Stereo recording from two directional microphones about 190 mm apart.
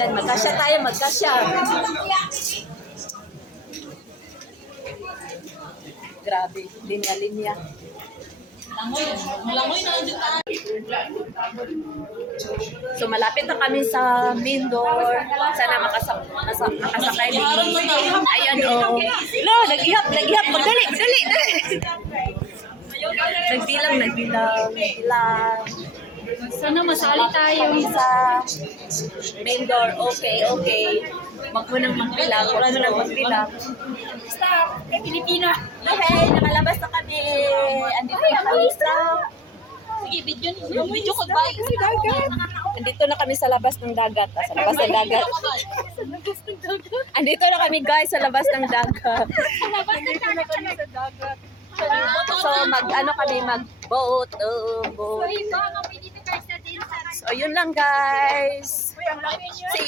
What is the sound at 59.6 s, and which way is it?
Music, 5° left (ahead or behind).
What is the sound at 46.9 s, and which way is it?
A woman's voice, 25° left (ahead or behind).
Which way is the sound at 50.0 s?
65° left (ahead or behind).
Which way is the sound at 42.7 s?
25° left (ahead or behind).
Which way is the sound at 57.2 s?
10° left (ahead or behind).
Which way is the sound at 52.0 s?
15° right (ahead or behind).